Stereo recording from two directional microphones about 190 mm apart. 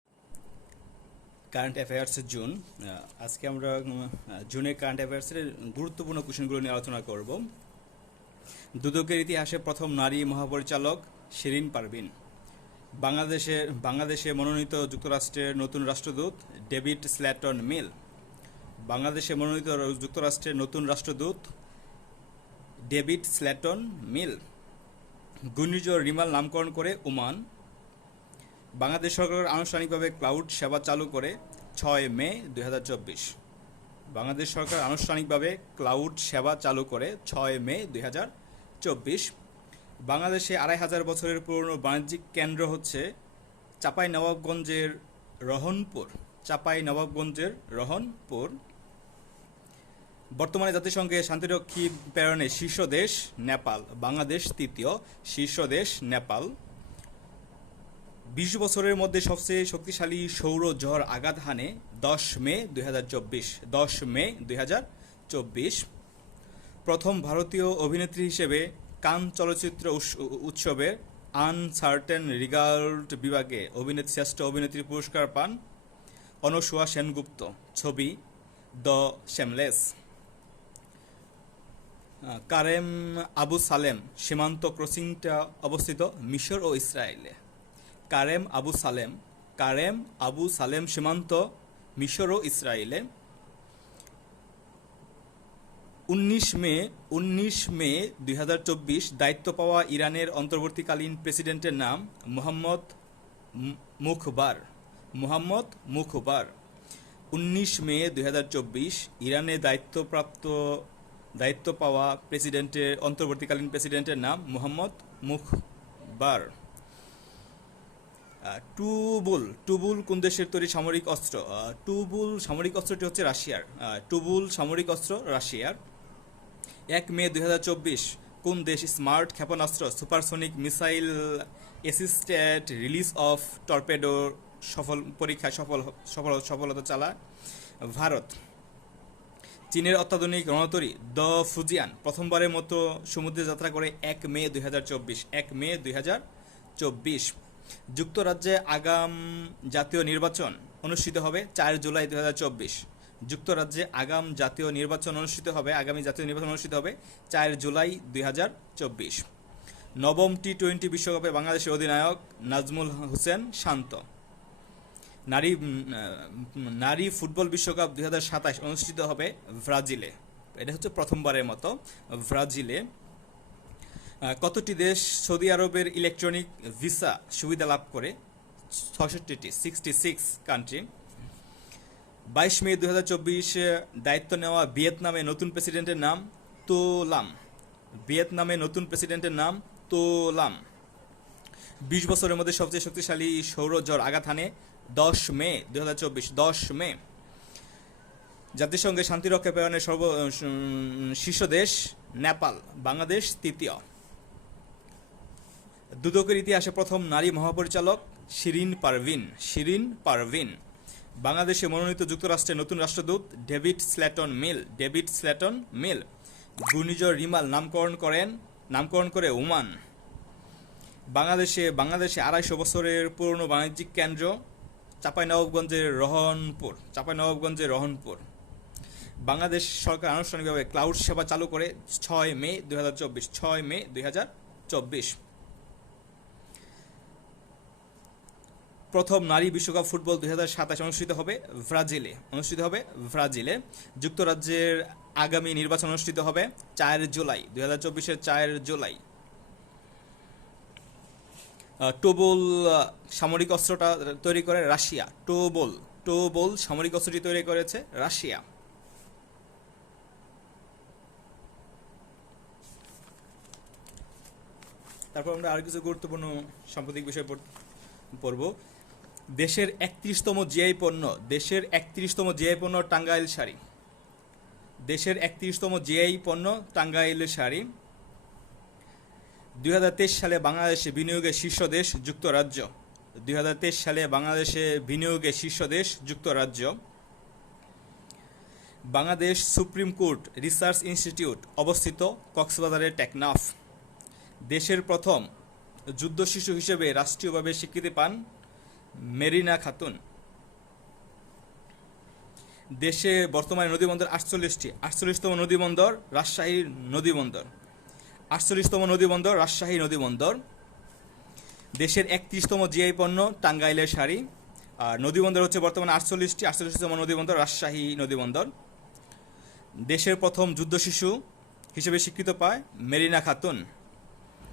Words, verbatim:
Current অ্যাফেয়ার্সের June. আজকে আমরা জুনের কারেন্ট অ্যাফেয়ার্সের গুরুত্বপূর্ণ কোশ্চেনগুলো নিয়ে আলোচনা করব। দুদকের ইতিহাসে প্রথম নারী মহাপরিচালক শিরিন পারভিন। বাংলাদেশের বাংলাদেশে মনোনীত যুক্তরাষ্ট্রের নতুন রাষ্ট্রদূত ডেভিড স্ল্যাটন মিল। বাংলাদেশে মনোনীত যুক্তরাষ্ট্রের নতুন রাষ্ট্রদূত ডেভিড স্ল্যাটন মিল। ঘূর্ণিঝড় রিমাল নামকরণ করে ওমান। বাংলাদেশ সরকার আনুষ্ঠানিকভাবে ক্লাউড সেবা চালু করে ছয় মে দুই হাজার চব্বিশ। বাংলাদেশ সরকার আনুষ্ঠানিকভাবে ক্লাউড সেবা চালু করে ছয় মে দুই হাজার চব্বিশ। বাংলাদেশে আড়াই হাজার বছরের পুরনো বাণিজ্যিক কেন্দ্র হচ্ছে চাঁপাইনবাবগঞ্জের রহনপুর। চাঁপাইনবাবগঞ্জের রহনপুর। বর্তমানে জাতিসংঘে শান্তিরক্ষী প্রেরণে শীর্ষ দেশ নেপাল। বাংলাদেশ তৃতীয় শীর্ষ দেশ নেপাল। বিশ বছরের মধ্যে সবচেয়ে শক্তিশালী সৌর ঝড় আঘাত হানে দশ মে দুই হাজার চব্বিশ। দশ মে দুই হাজার চব্বিশ। প্রথম ভারতীয় অভিনেত্রী হিসেবে কান চলচ্চিত্র উৎসবে আনসার্টেন রিগার্ড বিভাগে অভিনেত্রী শ্রেষ্ঠ অভিনেত্রী পুরস্কার পান অনসুয়া সেনগুপ্ত। ছবি দ্য শেমলেস। কারেম আবু সালেম সীমান্ত ক্রসিংটা অবস্থিত মিশর ও ইসরায়েলে। কারেম আবু সালেম কারেম আবু সালেম সীমান্ত মিশর ও ইসরায়েলে। উনিশ মে উনিশ মে দুই হাজার চব্বিশ দায়িত্ব পাওয়া ইরানের অন্তর্বর্তীকালীন প্রেসিডেন্টের নাম মোহাম্মদ মুখবার। মোহাম্মদ মুখবার। উনিশ মে দুই হাজার চব্বিশ ইরানে দায়িত্বপ্রাপ্ত দায়িত্ব পাওয়া প্রেসিডেন্টের অন্তর্বর্তীকালীন প্রেসিডেন্টের নাম মোহাম্মদ মুখবার। টুবুল টুবুল কোন দেশের তৈরি সামরিক অস্ত্র? টুবুল সামরিক অস্ত্রটি হচ্ছে রাশিয়ার। টুবুল সামরিক অস্ত্র রাশিয়ার। এক মে দুই হাজার চব্বিশ কোন দেশ স্মার্ট ক্ষেপণাস্ত্র supersonic missile assisted release of torpedo সফল পরীক্ষায় সফল সফল সফলতা চালায়? ভারত। চীনের অত্যাধুনিক রণতরী দ্য ফুজিয়ান প্রথমবারের মতো সমুদ্রে যাত্রা করে এক মে দুই হাজার চব্বিশ। এক মে দুই হাজার চব্বিশ। যুক্তরাজ্যে আগাম জাতীয় নির্বাচন অনুষ্ঠিত হবে চার জুলাই দুই হাজার চব্বিশ। যুক্তরাজ্যে আগাম জাতীয় নির্বাচন অনুষ্ঠিত হবে আগামী জাতীয় নির্বাচন অনুষ্ঠিত হবে চার জুলাই দুই হাজার চব্বিশ। নবম টি টোয়েন্টি বিশ্বকাপে বাংলাদেশের অধিনায়ক নাজমুল হোসেন শান্ত। নারী নারী ফুটবল বিশ্বকাপ দুই হাজার সাতাশ অনুষ্ঠিত হবে ব্রাজিলে। এটা হচ্ছে প্রথমবারের মতো ব্রাজিলে। কতটি দেশ সৌদি আরবের ইলেকট্রনিক ভিসা সুবিধা লাভ করে? ছয়ষট্টিটি সিক্সটি সিক্স কান্ট্রি। বাইশ মে দুই হাজার চব্বিশ দায়িত্ব নেওয়া ভিয়েতনামে নতুন প্রেসিডেন্টের নাম তো লাম। ভিয়েতনামে নতুন প্রেসিডেন্টের নাম তো লাম। বিশ বছরের মধ্যে সবচেয়ে শক্তিশালী সৌরঝড় আঘাত হানে দশ মে দুই হাজার চব্বিশ দশ মে। জাতিসংঘে শান্তিরক্ষা প্রেরণের সর্ব শীর্ষ দেশ নেপাল, বাংলাদেশ তৃতীয়। দুদকের ইতিহাসে প্রথম নারী মহাপরিচালক শিরিন পারভিন, শিরিন পারভিন। বাংলাদেশে মনোনীত যুক্তরাষ্ট্রের নতুন রাষ্ট্রদূত ডেভিড স্ল্যাটন মিল, ডেভিড স্ল্যাটন মিল। ঘূর্ণিঝড় রিমাল নামকরণ করেন নামকরণ করে ওমান। বাংলাদেশে বাংলাদেশে আড়াইশো বছরের পুরনো বাণিজ্যিক কেন্দ্র চাঁপাইনবাবগঞ্জের রহনপুর, চাঁপাইনবাবগঞ্জের রহনপুর। বাংলাদেশ সরকার আনুষ্ঠানিকভাবে ক্লাউড সেবা চালু করে ছয় মে দুই হাজার চব্বিশ ছয় মে দুই হাজার চব্বিশ। প্রথম নারী বিশ্বকাপ ফুটবল দুই হাজার সাতাশ অনুষ্ঠিত হবে ব্রাজিলে, অনুষ্ঠিত হবে ব্রাজিলে। যুক্তরাজ্যের আগামী নির্বাচন অনুষ্ঠিত হবে চার জুলাই দুই হাজার চব্বিশের চার জুলাই। টোবল সামরিক অস্ত্রটা তৈরি করে রাশিয়া, টোবল টোবল সামরিক অস্ত্রটি তৈরি করেছে রাশিয়া। তারপর আমরা আর কিছু গুরুত্বপূর্ণ সাম্প্রতিক বিষয় পড়ব। দেশের একত্রিশতম জিআই পণ্য, দেশের একত্রিশতম জিআই পণ্য টাঙ্গাইল শাড়ি, দেশের একত্রিশতম জিআই পণ্য টাঙ্গাইল শাড়ি। দুই হাজার তেইশ সালে বাংলাদেশে বিনিয়োগের শীর্ষ দেশ যুক্তরাজ্য, দুই হাজার তেইশ সালে বাংলাদেশে বিনিয়োগের শীর্ষ দেশ যুক্তরাজ্য। Bangladesh supreme court research institute অবস্থিত কক্সবাজারের টেকনাফ। দেশের প্রথম যুদ্ধ শিশু হিসেবে রাষ্ট্রীয়ভাবে স্বীকৃতি পান মেরিনা খাতুন। দেশে বর্তমানে নদীবন্দর আটচল্লিশটি, আটচল্লিশতম নদীবন্দর রাজশাহী নদীবন্দর, আটচল্লিশতম নদীবন্দর রাজশাহী নদীবন্দর। দেশের একত্রিশতম জিআই পণ্য টাঙ্গাইলের শাড়ি। আর নদীবন্দর হচ্ছে বর্তমানে আটচল্লিশটি, আটচল্লিশতম নদীবন্দর রাজশাহী নদীবন্দর। দেশের প্রথম যুদ্ধ শিশু হিসেবে স্বীকৃত পায় মেরিনা খাতুন।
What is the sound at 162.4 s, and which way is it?
A man's voice, 60° left (ahead or behind).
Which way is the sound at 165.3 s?
60° left (ahead or behind).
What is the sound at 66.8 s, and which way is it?
A man's voice, 55° left (ahead or behind).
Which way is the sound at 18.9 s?
55° left (ahead or behind).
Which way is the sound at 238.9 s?
55° left (ahead or behind).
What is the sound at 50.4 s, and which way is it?
A man's voice, 55° left (ahead or behind).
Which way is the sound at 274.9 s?
60° left (ahead or behind).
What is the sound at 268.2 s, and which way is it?
A man's voice, 55° left (ahead or behind).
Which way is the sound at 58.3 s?
55° left (ahead or behind).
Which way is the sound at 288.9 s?
60° left (ahead or behind).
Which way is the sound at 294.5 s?
60° left (ahead or behind).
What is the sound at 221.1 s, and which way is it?
A man's voice, 55° left (ahead or behind).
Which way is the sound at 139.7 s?
60° left (ahead or behind).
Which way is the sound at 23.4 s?
55° left (ahead or behind).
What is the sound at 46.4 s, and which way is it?
A man's voice, 55° left (ahead or behind).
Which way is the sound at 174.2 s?
55° left (ahead or behind).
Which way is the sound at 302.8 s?
60° left (ahead or behind).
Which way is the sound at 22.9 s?
55° left (ahead or behind).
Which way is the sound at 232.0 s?
55° left (ahead or behind).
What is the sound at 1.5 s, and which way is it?
A man's voice, 55° left (ahead or behind).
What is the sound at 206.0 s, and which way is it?
A man's voice, 55° left (ahead or behind).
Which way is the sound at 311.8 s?
60° left (ahead or behind).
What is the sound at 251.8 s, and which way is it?
A man's voice, 55° left (ahead or behind).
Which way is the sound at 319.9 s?
55° left (ahead or behind).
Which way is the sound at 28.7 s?
55° left (ahead or behind).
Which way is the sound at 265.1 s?
50° left (ahead or behind).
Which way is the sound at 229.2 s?
55° left (ahead or behind).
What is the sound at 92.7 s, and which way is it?
Speech, 60° left (ahead or behind).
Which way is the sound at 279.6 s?
55° left (ahead or behind).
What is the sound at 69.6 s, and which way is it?
A man's voice, 60° left (ahead or behind).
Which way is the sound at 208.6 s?
55° left (ahead or behind).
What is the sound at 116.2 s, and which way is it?
A man's voice, 55° left (ahead or behind).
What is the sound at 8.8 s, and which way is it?
A man's voice, 55° left (ahead or behind).